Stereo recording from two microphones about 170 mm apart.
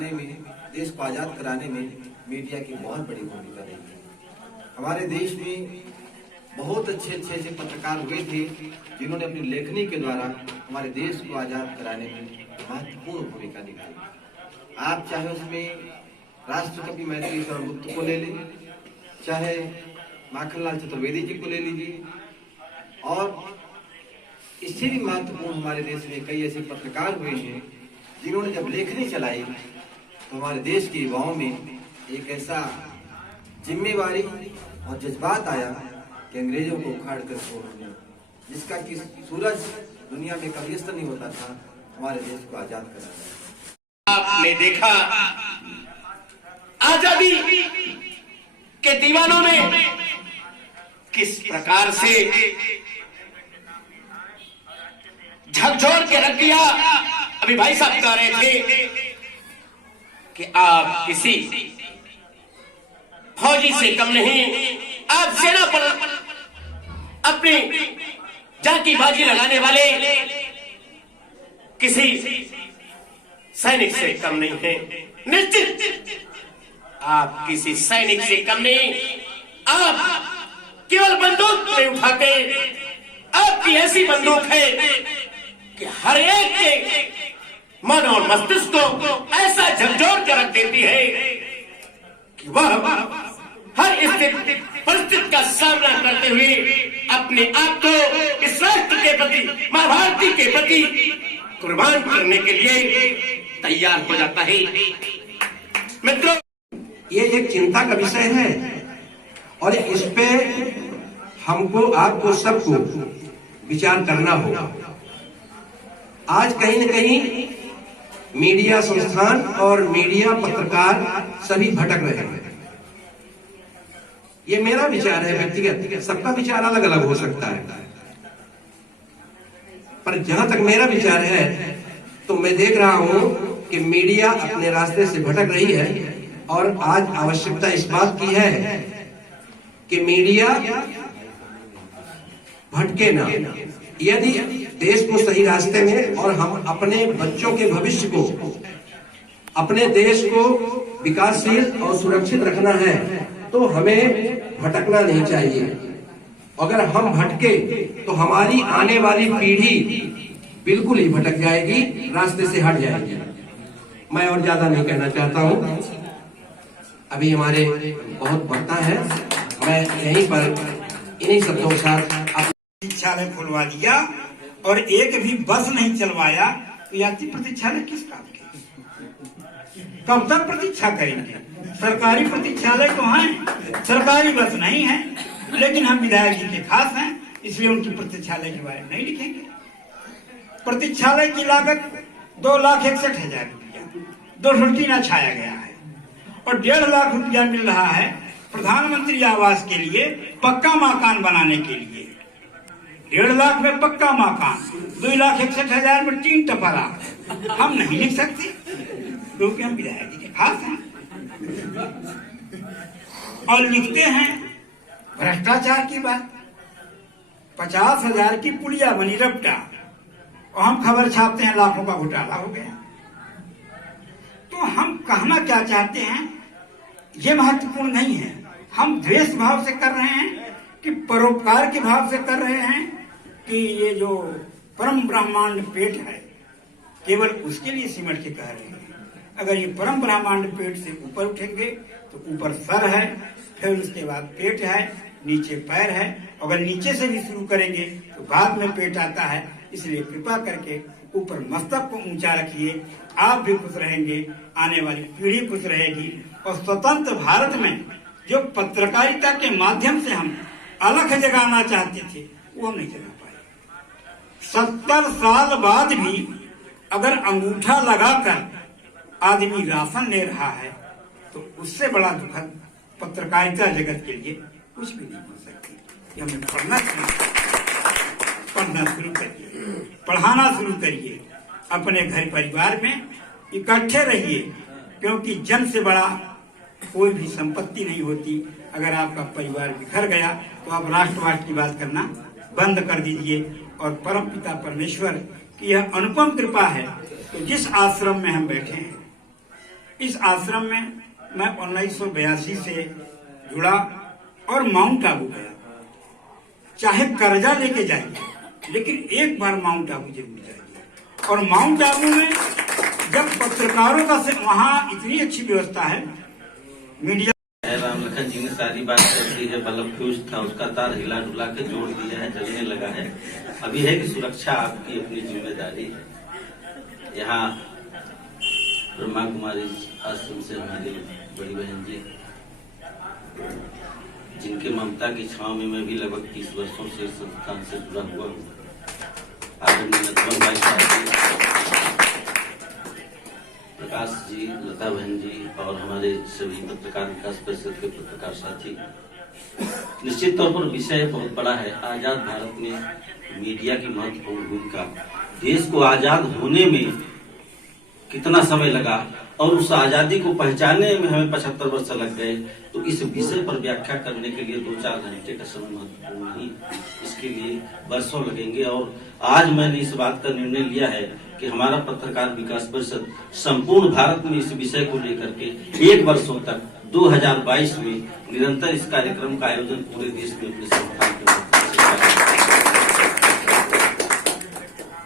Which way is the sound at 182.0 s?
10° left (ahead or behind).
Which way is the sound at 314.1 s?
30° left (ahead or behind).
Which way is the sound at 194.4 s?
10° left (ahead or behind).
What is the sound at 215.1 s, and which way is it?
A man's voice, 20° left (ahead or behind).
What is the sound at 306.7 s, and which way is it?
A man's voice, 30° left (ahead or behind).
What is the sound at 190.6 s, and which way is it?
A man's voice, 10° left (ahead or behind).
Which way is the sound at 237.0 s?
20° left (ahead or behind).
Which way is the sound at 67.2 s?
5° left (ahead or behind).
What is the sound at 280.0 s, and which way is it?
A man's voice, 30° left (ahead or behind).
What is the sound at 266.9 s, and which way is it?
A man's voice, 25° left (ahead or behind).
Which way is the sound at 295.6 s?
30° left (ahead or behind).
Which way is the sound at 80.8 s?
10° left (ahead or behind).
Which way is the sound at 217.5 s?
20° left (ahead or behind).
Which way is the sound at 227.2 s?
20° left (ahead or behind).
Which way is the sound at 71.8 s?
5° left (ahead or behind).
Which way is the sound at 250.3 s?
20° left (ahead or behind).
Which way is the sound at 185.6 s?
10° left (ahead or behind).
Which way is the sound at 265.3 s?
25° left (ahead or behind).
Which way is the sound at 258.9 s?
40° left (ahead or behind).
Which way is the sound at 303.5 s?
25° left (ahead or behind).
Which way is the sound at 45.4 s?
15° left (ahead or behind).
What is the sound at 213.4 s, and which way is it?
A man's voice, 45° left (ahead or behind).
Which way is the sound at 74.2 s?
5° left (ahead or behind).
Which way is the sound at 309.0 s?
30° left (ahead or behind).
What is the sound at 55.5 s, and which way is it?
A man's voice, 20° left (ahead or behind).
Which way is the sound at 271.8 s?
30° left (ahead or behind).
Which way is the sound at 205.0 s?
40° left (ahead or behind).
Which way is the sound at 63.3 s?
5° left (ahead or behind).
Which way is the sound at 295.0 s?
15° left (ahead or behind).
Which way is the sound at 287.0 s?
30° left (ahead or behind).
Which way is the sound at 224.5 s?
25° left (ahead or behind).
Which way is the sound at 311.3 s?
30° left (ahead or behind).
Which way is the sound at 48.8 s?
25° left (ahead or behind).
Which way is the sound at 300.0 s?
25° left (ahead or behind).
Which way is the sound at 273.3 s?
30° left (ahead or behind).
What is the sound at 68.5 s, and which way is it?
A man's voice, 5° left (ahead or behind).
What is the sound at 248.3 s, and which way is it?
Speech, 25° left (ahead or behind).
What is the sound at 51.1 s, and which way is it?
A man's voice, 25° left (ahead or behind).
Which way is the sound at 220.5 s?
20° left (ahead or behind).